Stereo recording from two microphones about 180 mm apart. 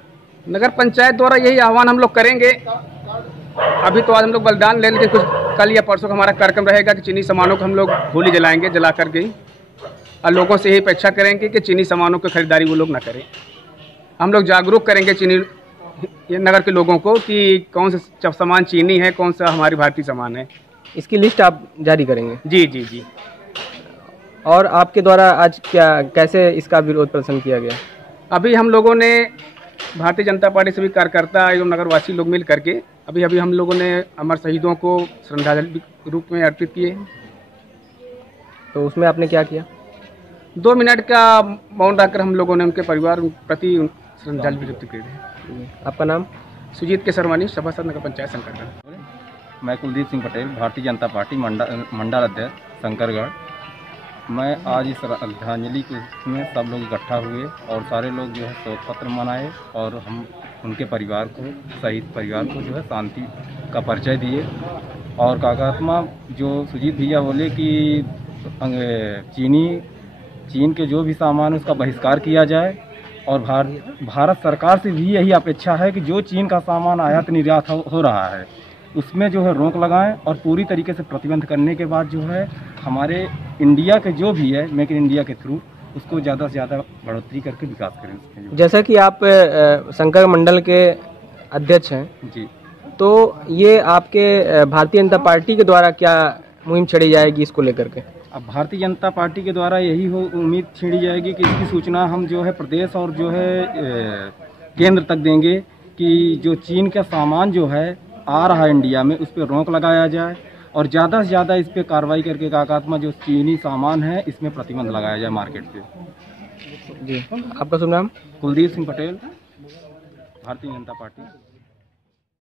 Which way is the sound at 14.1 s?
5° left (ahead or behind).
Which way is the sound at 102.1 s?
Centre (ahead or behind).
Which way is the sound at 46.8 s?
5° left (ahead or behind).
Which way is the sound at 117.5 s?
20° right (ahead or behind).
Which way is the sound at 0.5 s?
Centre (ahead or behind).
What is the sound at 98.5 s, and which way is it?
Speech, 5° right (ahead or behind).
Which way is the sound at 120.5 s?
Centre (ahead or behind).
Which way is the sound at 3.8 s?
5° left (ahead or behind).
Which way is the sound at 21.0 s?
15° right (ahead or behind).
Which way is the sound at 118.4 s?
5° right (ahead or behind).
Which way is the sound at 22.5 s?
5° left (ahead or behind).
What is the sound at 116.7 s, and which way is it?
Speech, 60° right (ahead or behind).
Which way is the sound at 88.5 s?
20° right (ahead or behind).